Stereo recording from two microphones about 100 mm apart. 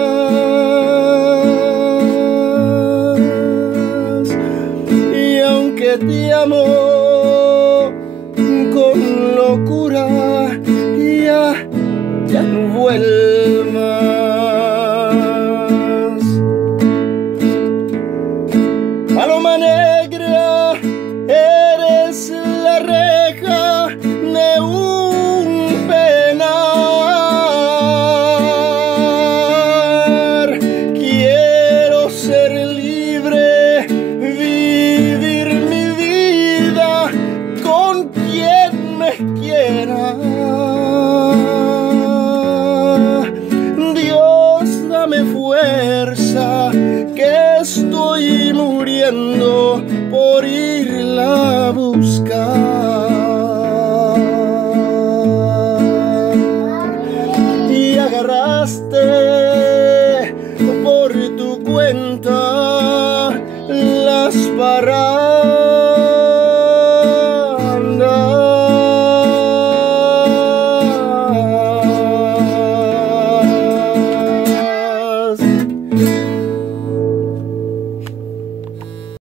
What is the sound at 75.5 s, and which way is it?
Music, 55° left (ahead or behind).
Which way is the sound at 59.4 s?
35° left (ahead or behind).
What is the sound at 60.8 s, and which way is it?
Music, 15° left (ahead or behind).